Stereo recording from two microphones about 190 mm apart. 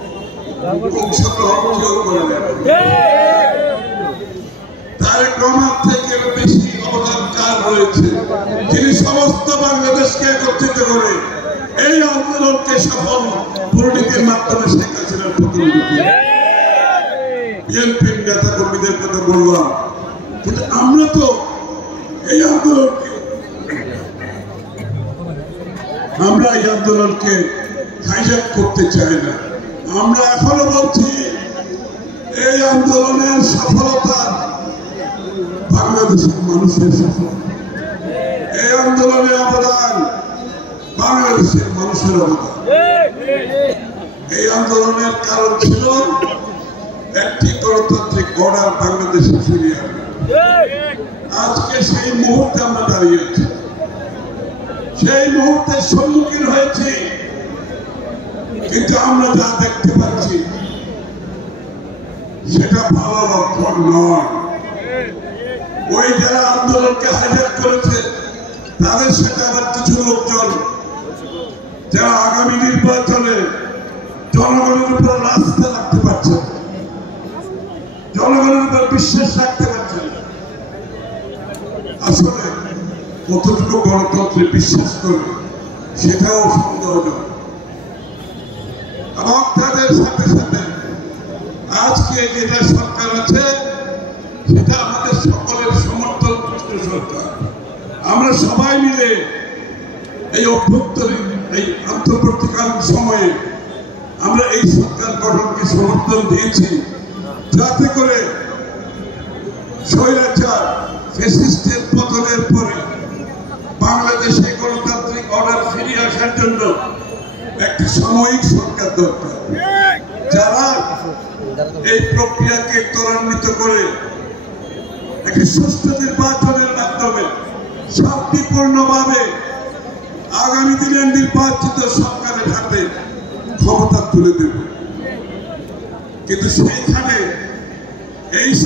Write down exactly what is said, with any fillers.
তারেক রহমান থেকে বেশি অবদান কার রয়েছে, যিনি সমস্ত বাংলাদেশকে একত্রিত করে এই আন্দোলনকে সফল পরিণতির মাধ্যমে শেখ হাসিনার প্রতিনিধি। বিএনপির নেতা কর্মীদের কথা বললাম, কিন্তু আমরা তো এই আন্দোলনকে আমরা এই আন্দোলনকে হাইজ্যাক করতে চাই না। আমরা এখনো বলছি এই আন্দোলনের সফলতা বাংলাদেশের মানুষের সফলতা, এই আন্দোলনের অবদান বাংলাদেশের মানুষের অবদান। এই আন্দোলনের কারণ ছিল একটি গণতান্ত্রিক অর্ডার বাংলাদেশে ফিরিয়ে আনা। আজকে সেই মুহূর্তে আমরা দাঁড়িয়ে আছি, সেই মুহূর্তের সম্মুখীন হয়েছি, কিন্তু আমরা যা দেখতে পাচ্ছি সেটা ভালো লক্ষণ নয়। ওই যারা আন্দোলনকে হাইজ্যাক করেছে তাদের সাথে আবার কিছু লোকজন যারা আগামী নির্বাচনে জনগণের উপর রাস্তা রাখতে পারছে, জনগণের উপর বিশ্বাস রাখতে পারছে। আসলে কতটুকু গণতন্ত্রে বিশ্বাস করে সেটাও সন্দেহজনক। এবং তাদের সাথে সাথে আজকে যেটা সরকার আছে সেটা আমাদের সকলের সমর্থন সরকার। আমরা সবাই মিলে এই অভ্যন্তরীণ এই অন্তর্বর্তীকালীন সময়ে আমরা এই সরকার গঠনকে সমর্থন দিয়েছি, যাতে করে স্বৈরাচার ফ্যাসিস্টের পতনের পরে বাংলাদেশে গণতান্ত্রিক অর্ডার ফিরিয়ে আসার জন্য একটি সাময়িক সরকার দরকার, যারা এই প্রক্রিয়াকে ত্বরান্বিত করে একটি সুষ্ঠু নির্বাচনের মাধ্যমে শান্তিপূর্ণভাবে আগামী দিনের নির্বাচিত সরকারের হাতে ক্ষমতা তুলে দেবে। কিন্তু সেইখানে এই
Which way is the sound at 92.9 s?
25° right (ahead or behind).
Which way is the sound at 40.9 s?
25° right (ahead or behind).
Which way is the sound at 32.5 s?
25° right (ahead or behind).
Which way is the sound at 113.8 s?
25° right (ahead or behind).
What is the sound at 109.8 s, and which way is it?
Speech, 25° right (ahead or behind).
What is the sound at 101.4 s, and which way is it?
Music, 25° right (ahead or behind).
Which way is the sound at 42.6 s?
35° left (ahead or behind).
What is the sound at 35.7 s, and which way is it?
Music, 25° right (ahead or behind).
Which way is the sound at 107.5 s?
30° right (ahead or behind).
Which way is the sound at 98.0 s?
30° right (ahead or behind).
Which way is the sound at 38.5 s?
25° right (ahead or behind).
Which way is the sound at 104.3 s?
25° right (ahead or behind).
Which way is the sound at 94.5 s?
30° right (ahead or behind).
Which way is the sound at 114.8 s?
30° right (ahead or behind).